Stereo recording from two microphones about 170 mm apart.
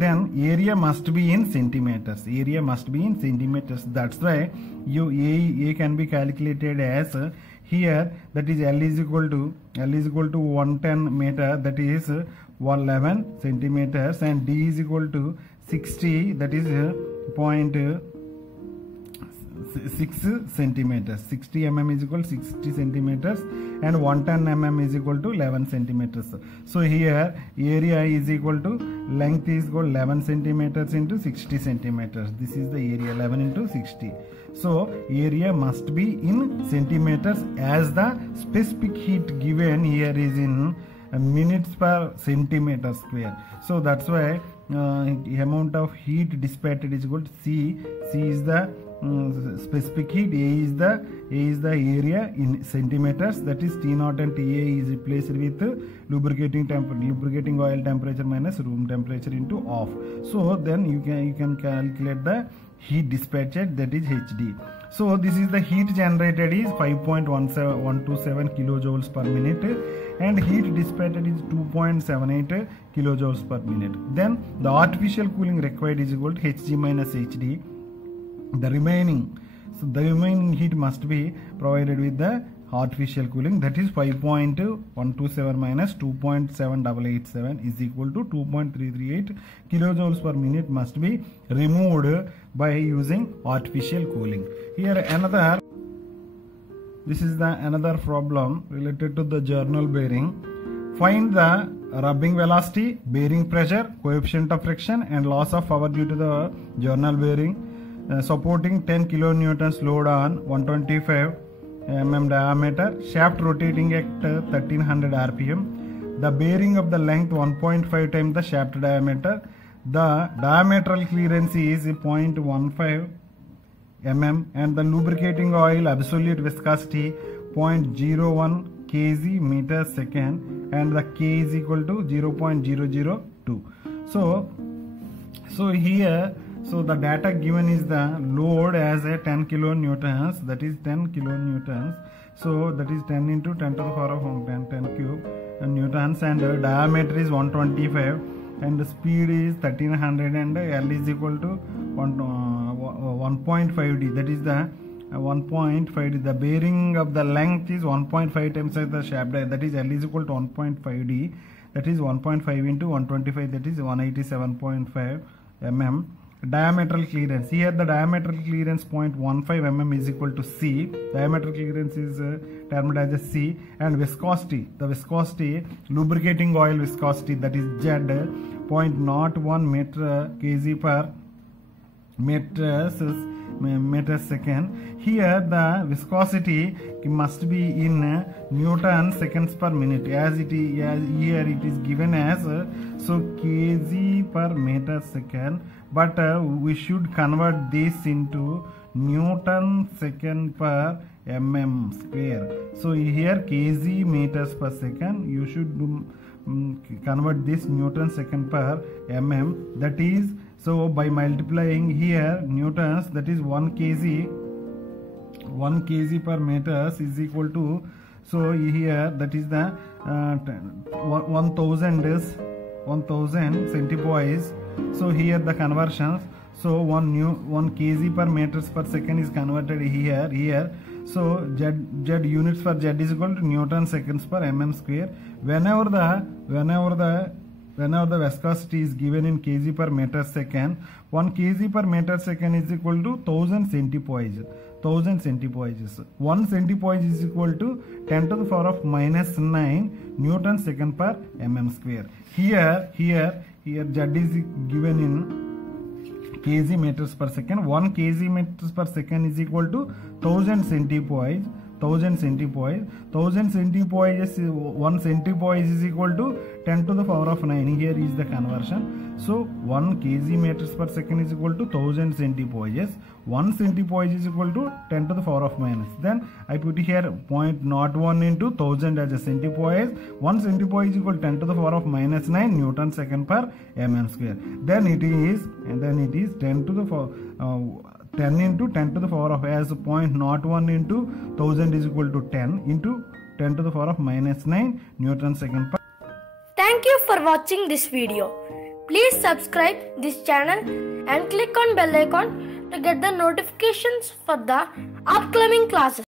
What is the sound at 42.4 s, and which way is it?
A man's voice, 20° right (ahead or behind).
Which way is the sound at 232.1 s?
20° right (ahead or behind).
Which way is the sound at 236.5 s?
Centre (ahead or behind).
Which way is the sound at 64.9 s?
20° right (ahead or behind).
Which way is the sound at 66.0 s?
20° right (ahead or behind).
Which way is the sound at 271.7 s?
5° right (ahead or behind).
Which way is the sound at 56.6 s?
20° right (ahead or behind).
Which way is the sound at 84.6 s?
10° right (ahead or behind).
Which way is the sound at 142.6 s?
10° right (ahead or behind).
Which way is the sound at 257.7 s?
Centre (ahead or behind).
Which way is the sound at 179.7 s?
15° right (ahead or behind).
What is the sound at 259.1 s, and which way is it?
Speech, centre (ahead or behind).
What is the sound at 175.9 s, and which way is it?
Speech, 20° right (ahead or behind).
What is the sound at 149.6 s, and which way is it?
A man's voice, 10° right (ahead or behind).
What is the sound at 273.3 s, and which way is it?
Speech, 15° right (ahead or behind).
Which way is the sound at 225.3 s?
15° right (ahead or behind).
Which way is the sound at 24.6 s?
20° right (ahead or behind).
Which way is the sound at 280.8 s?
20° right (ahead or behind).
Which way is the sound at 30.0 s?
20° right (ahead or behind).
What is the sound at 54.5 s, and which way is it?
Speech, 5° right (ahead or behind).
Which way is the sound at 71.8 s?
20° right (ahead or behind).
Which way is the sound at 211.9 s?
Centre (ahead or behind).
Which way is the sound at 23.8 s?
Centre (ahead or behind).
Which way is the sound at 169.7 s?
15° right (ahead or behind).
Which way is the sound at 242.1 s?
15° right (ahead or behind).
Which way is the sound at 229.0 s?
10° right (ahead or behind).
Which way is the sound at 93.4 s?
15° right (ahead or behind).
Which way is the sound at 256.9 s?
15° right (ahead or behind).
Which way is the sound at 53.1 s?
15° right (ahead or behind).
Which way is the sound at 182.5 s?
10° right (ahead or behind).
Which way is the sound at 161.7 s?
10° right (ahead or behind).